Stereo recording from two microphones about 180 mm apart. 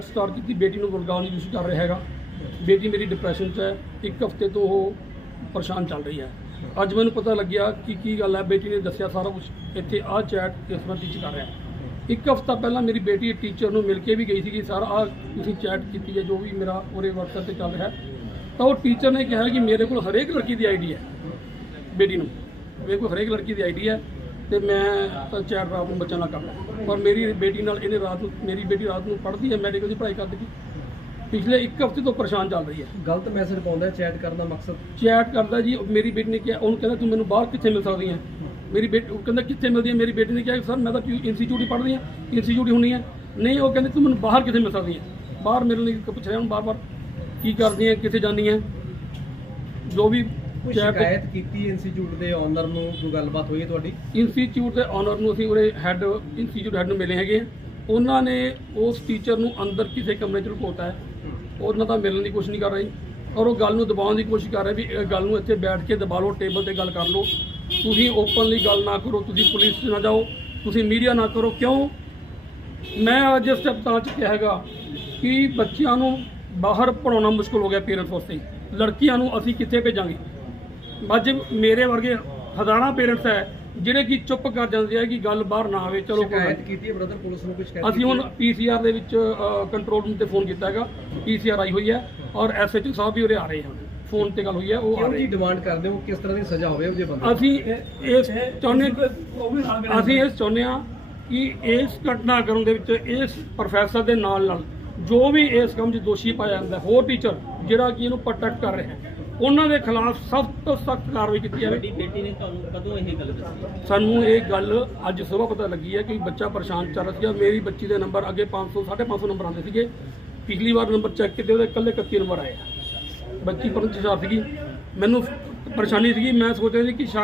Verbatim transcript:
Start ਕੀਤੀ ਬੇਟੀ ਨੂੰ ਵਰਗਾਉਣ ਦੀ ਕੋਸ਼ਿਸ਼ ਕਰ ਰਿਹਾ ਹੈਗਾ। ਬੇਟੀ ਮੇਰੀ ਡਿਪਰੈਸ਼ਨ 'ਚ ਹੈ, ਇੱਕ ਹਫ਼ਤੇ ਤੋਂ ਉਹ ਪਰੇਸ਼ਾਨ ਚੱਲ ਰਹੀ ਹੈ। ਅੱਜ ਮੈਨੂੰ ਪਤਾ ਲੱਗਿਆ ਕਿ ਕੀ ਗੱਲ ਹੈ। ਬੇਟੀ ਨੇ ਦੱਸਿਆ ਸਾਰਾ ਕੁਝ, ਇੱਥੇ ਆਹ ਚੈਟ ਇਸ ਵਾਰ ਟੀਚ ਕਰ ਰਿਹਾ। ਇੱਕ ਹਫ਼ਤਾ ਪਹਿਲਾਂ ਮੇਰੀ ਬੇਟੀ ਟੀਚਰ ਨੂੰ ਮਿਲ ਕੇ ਵੀ ਗਈ ਸੀਗੀ। ਸਾਰਾ ਆਹ ਤੁਸੀਂ ਚੈਟ ਕੀਤੀ ਹੈ ਜੋ ਵੀ ਮੇਰਾ ਉਹਦੇ ਵਟਸਐਪ 'ਤੇ ਚੱਲ ਰਿਹਾ, ਤਾਂ ਉਹ ਟੀਚਰ ਨੇ ਕਿਹਾ ਕਿ ਮੇਰੇ ਕੋਲ ਹਰੇਕ ਲੜਕੀ ਦੀ ਆਈ ਡੀ ਹੈ। ਬੇਟੀ ਨੂੰ ਮੇਰੇ ਕੋਲ ਹਰੇਕ ਲੜਕੀ ਦੀ ਆਈ ਡੀ ਹੈ ਤੇ ਮੈਂ ਤਾਂ ਚੈਟ ਰਾਤ ਨੂੰ ਬੱਚਿਆਂ ਨਾਲ ਕਰਦਾ। ਪਰ ਮੇਰੀ ਬੇਟੀ ਨਾਲ ਇਹਨੇ ਰਾਤ ਨੂੰ ਮੇਰੀ ਬੇਟੀ ਰਾਤ ਨੂੰ ਪੜ੍ਹਦੀ ਹੈ, ਮੈਡੀਕਲ ਦੀ ਪੜ੍ਹਾਈ ਕਰਦੀ। ਪਿਛਲੇ ਇੱਕ ਹਫ਼ਤੇ ਤੋਂ ਪਰੇਸ਼ਾਨ ਚੱਲ ਰਹੀ ਹੈ। ਗਲਤ ਮੈਸੇਜ ਪਾਉਂਦਾ ਚੈਟ ਕਰਨ ਦਾ ਮਕਸਦ ਚੈਟ ਕਰਦਾ ਜੀ। ਮੇਰੀ ਬੇਟੀ ਨੇ ਕਿਹਾ, ਉਹਨੂੰ ਕਹਿੰਦਾ ਤੂੰ ਮੈਨੂੰ ਬਾਹਰ ਕਿੱਥੇ ਮਿਲ ਸਕਦੀ ਹੈ। ਮੇਰੀ ਬੇਟੀ ਉਹ ਕਹਿੰਦਾ ਕਿੱਥੇ ਮਿਲਦੀ ਹੈ। ਮੇਰੀ ਬੇਟੀ ਨੇ ਕਿਹਾ ਸਰ ਮੈਂ ਤਾਂ ਇੰਸਟੀਚਿਊਟ ਹੀ ਪੜ੍ਹਦੀ ਹਾਂ, ਇੰਸਟੀਚਿਊਟ ਹੀ ਹੁੰਦੀ ਹੈ। ਨਹੀਂ, ਉਹ ਕਹਿੰਦੇ ਤੂੰ ਮੈਨੂੰ ਬਾਹਰ ਕਿੱਥੇ ਮਿਲ ਸਕਦੀ ਹੈ। ਬਾਹਰ ਮਿਲਣ ਲਈ ਪੁੱਛ ਰਿਹਾ ਹੁਣ ਬਾਰ ਬਾਰ ਕੀ ਕਰਦੀ ਹੈ, ਕਿੱਥੇ ਜਾਂਦੀ ਹੈ, ਜੋ ਵੀ ਸ਼ਿਕਾਇਤ ਕੀਤੀ ਇੰਸਟੀਚਿਊਟ ਦੇ ਓਨਰ ਨੂੰ। ਕੋਈ ਗੱਲਬਾਤ ਹੋਈ ਹੈ ਤੁਹਾਡੀ? ਇੰਸਟੀਚਿਊਟ ਦੇ ਓਨਰ ਨੂੰ ਅਸੀਂ ਉਹਦੇ ਹੈੱਡ ਇੰਸਟੀਚਿਊਟ ਹੈੱਡ ਨੂੰ ਮਿਲੇ ਹੈਗੇ ਆ। ਉਹਨਾਂ ਨੇ ਉਸ ਟੀਚਰ ਨੂੰ ਅੰਦਰ ਕਿਸੇ ਕਮਰੇ 'ਚ ਲੁਕੋਤਾ ਹੈ। ਉਹਨਾਂ ਦਾ ਮਿਲਣ ਦੀ ਕੋਸ਼ਿਸ਼ ਨਹੀਂ ਕਰ ਰਹੀ ਔਰ ਉਹ ਗੱਲ ਨੂੰ ਦਬਾਉਣ ਦੀ ਕੋਸ਼ਿਸ਼ ਕਰ ਰਹੇ ਵੀ ਇਹ ਗੱਲ ਨੂੰ ਇੱਥੇ ਬੈਠ ਕੇ ਦਬਾ ਲਓ, ਟੇਬਲ 'ਤੇ ਗੱਲ ਕਰ ਲਓ। ਤੁਸੀਂ ਓਪਨਲੀ ਗੱਲ ਨਾ ਕਰੋ, ਤੁਸੀਂ ਪੁਲਿਸ 'ਚ ਨਾ ਜਾਓ, ਤੁਸੀਂ ਮੀਡੀਆ ਨਾ ਕਰੋ। ਕਿਉਂ? ਮੈਂ ਅੱਜ ਸਟੈਪ ਤਾਂ ਚੁੱਕਿਆ ਹੈਗਾ ਕਿ ਬੱਚਿਆਂ ਨੂੰ ਬਾਹਰ ਪੜ੍ਹਾਉਣਾ ਮੁਸ਼ਕਿਲ ਹੋ ਗਿਆ ਪੇਰੈਂਟਸ ਵਾਸਤੇ। ਲੜਕੀਆਂ ਨੂੰ ਅਸੀਂ ਕਿੱਥੇ ਭੇਜਾਂਗੇ? ਅੱਜ ਮੇਰੇ ਵਰਗੇ ਹਜ਼ਾਰਾਂ ਪੇਰੈਂਟਸ ਹੈ ਜਿਹੜੇ ਕਿ ਚੁੱਪ ਕਰ ਜਾਂਦੇ ਆ ਕਿ ਗੱਲ ਬਾਹਰ ਨਾ ਆਵੇ। ਚਲੋ ਸ਼ਿਕਾਇਤ ਕੀਤੀ ਹੈ ਬ੍ਰਦਰ ਪੁਲਿਸ ਨੂੰ? ਕੁਝ ਅਸੀਂ ਹੁਣ ਪੀ ਸੀ ਆਰ ਦੇ ਵਿੱਚ ਕੰਟਰੋਲ ਰੂਮ ਤੇ ਫੋਨ ਕੀਤਾ ਹੈਗਾ। ਪੀ ਸੀ ਆਰ ਆਈ ਹੋਈ ਹੈ ਔਰ ਐਸ ਐਚ ਓ ਸਾਹਿਬ ਵੀ ਉਰੇ ਆ ਰਹੇ ਹਨ। ਫੋਨ ਤੇ ਗੱਲ ਹੋਈ ਹੈ। ਉਹ ਕੀ ਡਿਮਾਂਡ ਕਰਦੇ ਹੋ? ਕਿਸ ਤਰ੍ਹਾਂ ਦੀ ਸਜ਼ਾ ਹੋਵੇ ਜੇ ਬੰਦਾ? ਅਸੀਂ ਇਸ ਚਾਹੁੰਦੇ ਅਸੀਂ ਇਸ ਚਾਹੁੰਦੇ ਹਾਂ ਕਿ ਇਸ ਘਟਨਾਕ੍ਰਮ ਦੇ ਵਿੱਚ ਇਸ ਪ੍ਰੋਫੈਸਰ ਦੇ ਨਾਲ ਨਾਲ ਜੋ ਵੀ ਇਸ ਕੰਮ 'ਚ ਦੋਸ਼ੀ ਪਾਇਆ ਜਾਂਦਾ, ਹੋਰ ਟੀਚਰ ਜਿਹੜਾ ਕਿ ਇਹਨੂੰ ਪ੍ਰੋਟੈਕਟ ਕਰ ਰਿਹਾ, ਉਹਨਾਂ ਦੇ ਖਿਲਾਫ ਸਖਤ ਤੋਂ ਸਖਤ ਕਾਰਵਾਈ ਕੀਤੀ ਜਾਵੇ। ਬੇਟੀ ਨੇ ਤੁਹਾਨੂੰ ਕਦੋਂ ਇਹ ਗੱਲ ਦੱਸੀ? ਸਾਨੂੰ ਇਹ ਗੱਲ ਅੱਜ ਸਵੇਰ ਪਤਾ ਲੱਗੀ ਹੈ ਕਿ ਬੱਚਾ ਪਰੇਸ਼ਾਨ ਚੱਲ ਰਿਹਾ। ਮੇਰੀ ਬੱਚੀ ਦੇ ਨੰਬਰ ਅੱਗੇ ਪੰਜ ਸੌ ਸਾਢੇ ਪੰਜ ਸੌ ਨੰਬਰ ਆਉਂਦੇ ਸੀਗੇ। ਪਿਛਲੀ ਵਾਰ ਨੰਬਰ ਚੈੱਕ ਕੀਤੇ ਉਹਦੇ ਇਕੱਲੇ ਇਕੱਤੀ ਨੰਬਰ ਆਏ ਆ। ਬੱਚੀ ਪੜ੍ਹਨ 'ਚ ਹੁਸ਼ਿਆਰ ਸੀਗੀ। ਮੈਨੂੰ ਪਰੇਸ਼ਾਨੀ ਸੀਗੀ। ਮੈਂ ਸੋਚ ਰਿਹਾ ਸੀ ਕਿ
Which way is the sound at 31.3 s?
10° left (ahead or behind).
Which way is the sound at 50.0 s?
5° left (ahead or behind).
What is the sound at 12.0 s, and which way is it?
Speech, 10° left (ahead or behind).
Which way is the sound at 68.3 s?
5° left (ahead or behind).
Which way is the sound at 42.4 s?
10° left (ahead or behind).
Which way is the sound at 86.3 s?
65° left (ahead or behind).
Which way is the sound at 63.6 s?
5° left (ahead or behind).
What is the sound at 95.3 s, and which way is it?
Speech, 65° left (ahead or behind).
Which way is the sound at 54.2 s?
5° left (ahead or behind).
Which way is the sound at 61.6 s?
5° left (ahead or behind).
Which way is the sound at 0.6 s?
10° left (ahead or behind).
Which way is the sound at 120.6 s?
Centre (ahead or behind).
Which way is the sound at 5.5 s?
10° left (ahead or behind).